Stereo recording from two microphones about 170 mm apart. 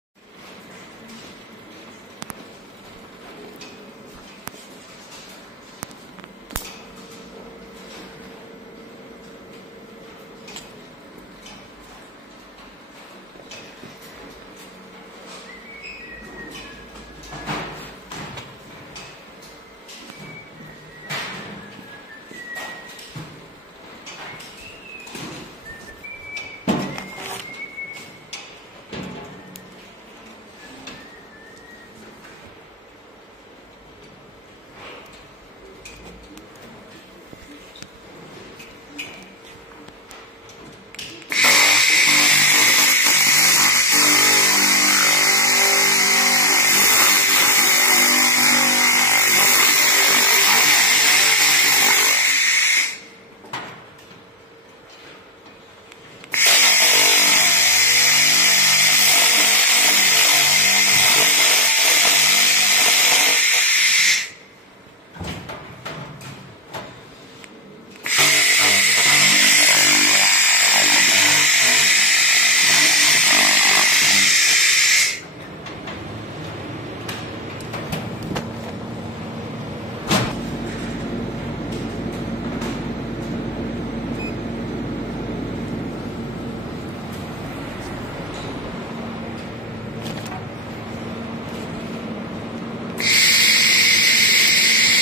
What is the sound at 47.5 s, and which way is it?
Vehicle, 15° left (ahead or behind).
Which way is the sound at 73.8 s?
Centre (ahead or behind).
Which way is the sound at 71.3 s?
5° left (ahead or behind).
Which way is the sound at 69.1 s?
5° left (ahead or behind).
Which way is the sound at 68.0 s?
5° left (ahead or behind).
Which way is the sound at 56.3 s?
10° left (ahead or behind).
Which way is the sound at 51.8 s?
15° left (ahead or behind).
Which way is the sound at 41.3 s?
5° left (ahead or behind).